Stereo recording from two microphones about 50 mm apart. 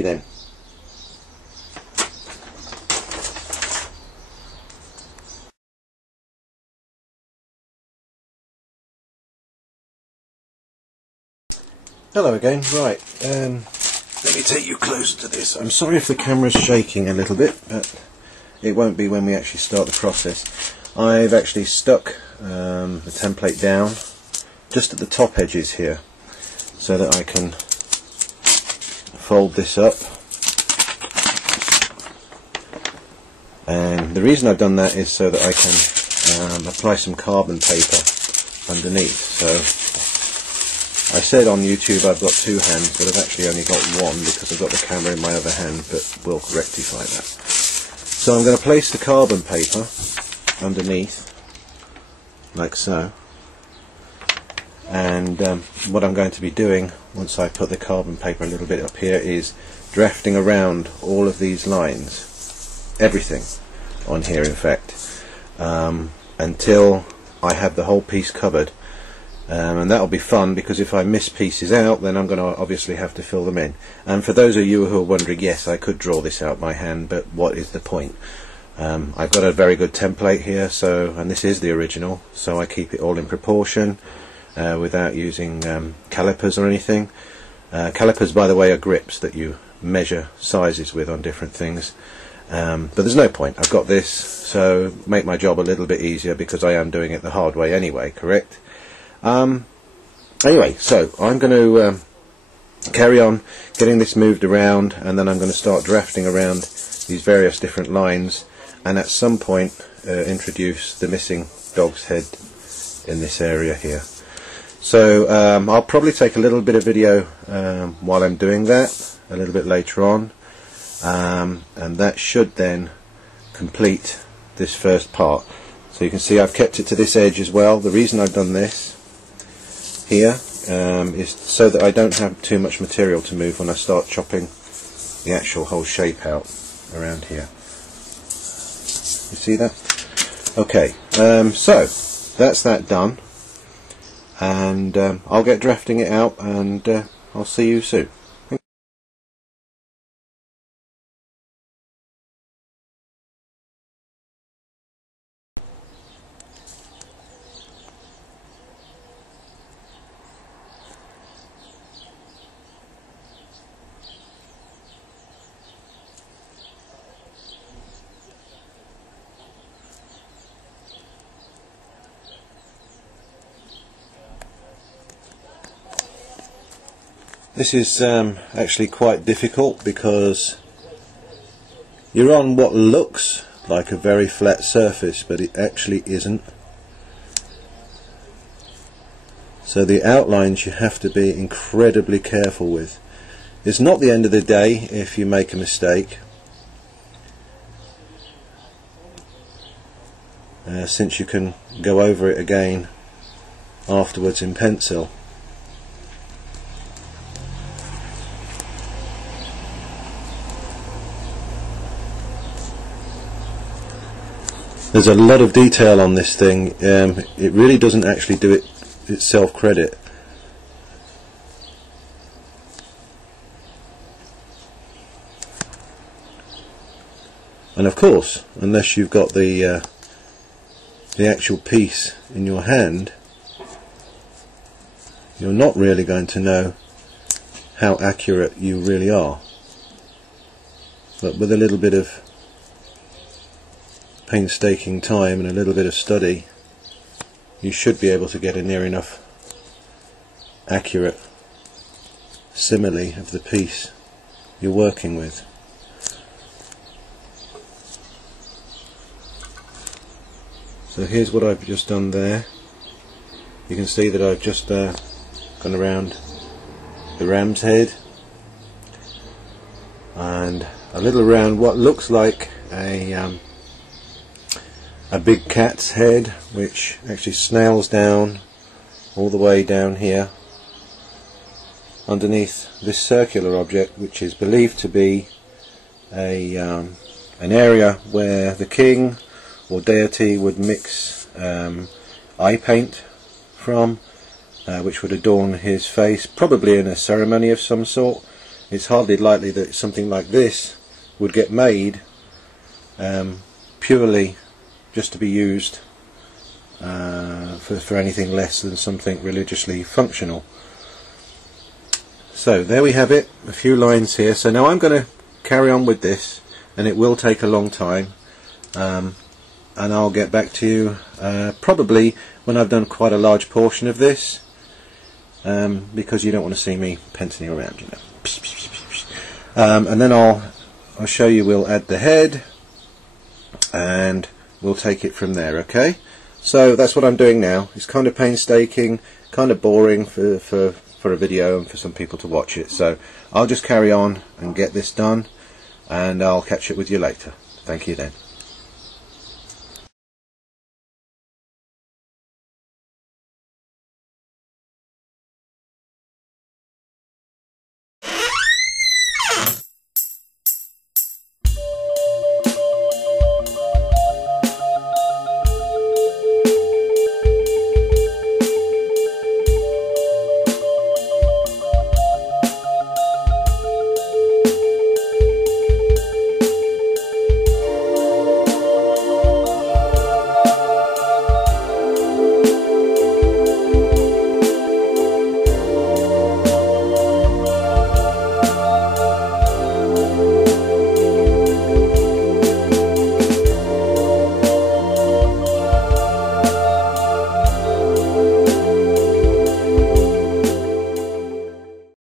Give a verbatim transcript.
then. Hello again. Right, um, let me take you closer to this. I'm sorry if the camera's shaking a little bit, but it won't be when we actually start the process. I've actually stuck um, the template down just at the top edges here so that I can fold this up. And the reason I've done that is so that I can um, apply some carbon paper underneath. So I said on YouTube I've got two hands, but I've actually only got one because I've got the camera in my other hand, but we'll rectify that. So I'm going to place the carbon paper underneath, like so, and um, what I'm going to be doing once I put the carbon paper a little bit up here is drafting around all of these lines, everything on here in fact, um, until I have the whole piece covered. Um, and that'll be fun, because if I miss pieces out, then I'm going to obviously have to fill them in. And for those of you who are wondering, yes, I could draw this out by hand, but what is the point? Um, I've got a very good template here, so, and this is the original, so I keep it all in proportion uh, without using um, calipers or anything. Uh, calipers, by the way, are grips that you measure sizes with on different things. Um, but there's no point. I've got this, so make my job a little bit easier, because I am doing it the hard way anyway, correct? Um, anyway, so I'm going to um, carry on getting this moved around, and then I'm going to start drafting around these various different lines, and at some point uh, introduce the missing dog's head in this area here. So um, I'll probably take a little bit of video um, while I'm doing that a little bit later on, um, and that should then complete this first part. So you can see I've kept it to this edge as well. The reason I've done this here um, is so that I don't have too much material to move when I start chopping the actual whole shape out around here. You see that? Okay, um, so that's that done, and um, I'll get drafting it out, and uh, I'll see you soon. This is um, actually quite difficult, because you're on what looks like a very flat surface, but it actually isn't. So the outlines you have to be incredibly careful with. It's not the end of the day if you make a mistake, uh, since you can go over it again afterwards in pencil. There's a lot of detail on this thing. Um, it really doesn't actually do it itself credit. And of course, unless you've got the uh, the actual piece in your hand, you're not really going to know how accurate you really are. But with a little bit of painstaking time and a little bit of study, you should be able to get a near enough accurate simile of the piece you're working with. So here's what I've just done there. You can see that I've just uh, gone around the ram's head and a little around what looks like a um, a big cat's head, which actually snails down all the way down here underneath this circular object, which is believed to be a um, an area where the king or deity would mix um, eye paint from, uh, which would adorn his face, probably in a ceremony of some sort. It's hardly likely that something like this would get made um, purely just to be used uh, for, for anything less than something religiously functional. So there we have it, a few lines here. So now I'm going to carry on with this, and it will take a long time. Um, and I'll get back to you uh, probably when I've done quite a large portion of this, um, because you don't want to see me penciling around, you know. Um, and then I'll I'll show you. We'll add the head and we'll take it from there. Okay, so that's what I'm doing now. It's kind of painstaking, kind of boring for, for, for a video and for some people to watch it, so I'll just carry on and get this done, and I'll catch up with you later. Thank you then.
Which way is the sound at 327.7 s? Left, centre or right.
Right.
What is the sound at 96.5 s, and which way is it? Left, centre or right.
Speech, centre.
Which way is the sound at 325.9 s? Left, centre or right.
Right.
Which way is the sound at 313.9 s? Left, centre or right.
Right.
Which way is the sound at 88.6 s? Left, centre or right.
Centre.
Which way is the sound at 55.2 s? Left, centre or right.
Right.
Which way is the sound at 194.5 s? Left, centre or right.
Centre.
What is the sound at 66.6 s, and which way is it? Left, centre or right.
Speech, centre.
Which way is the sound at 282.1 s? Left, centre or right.
Right.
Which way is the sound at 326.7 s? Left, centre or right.
Right.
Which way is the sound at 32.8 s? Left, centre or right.
Centre.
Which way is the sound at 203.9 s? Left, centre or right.
Centre.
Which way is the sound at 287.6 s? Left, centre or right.
Centre.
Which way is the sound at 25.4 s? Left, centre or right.
Right.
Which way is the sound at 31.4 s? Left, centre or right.
Centre.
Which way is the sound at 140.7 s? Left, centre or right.
Centre.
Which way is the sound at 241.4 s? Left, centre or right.
Centre.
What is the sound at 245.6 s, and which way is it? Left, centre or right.
Speech, centre.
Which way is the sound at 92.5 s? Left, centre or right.
Centre.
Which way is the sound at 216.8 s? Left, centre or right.
Centre.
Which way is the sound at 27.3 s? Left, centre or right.
Centre.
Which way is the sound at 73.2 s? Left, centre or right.
Right.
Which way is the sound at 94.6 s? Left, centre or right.
Right.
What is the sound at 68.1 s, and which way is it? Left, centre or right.
Speech, right.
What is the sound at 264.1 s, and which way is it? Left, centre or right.
Speech, right.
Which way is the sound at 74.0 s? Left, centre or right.
Right.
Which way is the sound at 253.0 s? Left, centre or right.
Centre.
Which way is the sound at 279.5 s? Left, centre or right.
Right.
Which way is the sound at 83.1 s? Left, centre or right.
Centre.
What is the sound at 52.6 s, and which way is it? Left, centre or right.
Speech, right.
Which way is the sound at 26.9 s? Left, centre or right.
Right.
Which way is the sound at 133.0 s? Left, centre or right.
Centre.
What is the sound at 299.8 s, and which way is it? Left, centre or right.
Speech, centre.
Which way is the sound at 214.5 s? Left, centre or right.
Centre.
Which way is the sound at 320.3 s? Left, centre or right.
Right.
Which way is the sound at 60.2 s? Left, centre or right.
Centre.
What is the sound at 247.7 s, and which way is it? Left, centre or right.
A man's voice, centre.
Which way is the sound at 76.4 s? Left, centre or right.
Centre.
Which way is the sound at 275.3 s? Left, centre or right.
Right.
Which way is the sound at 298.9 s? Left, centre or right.
Right.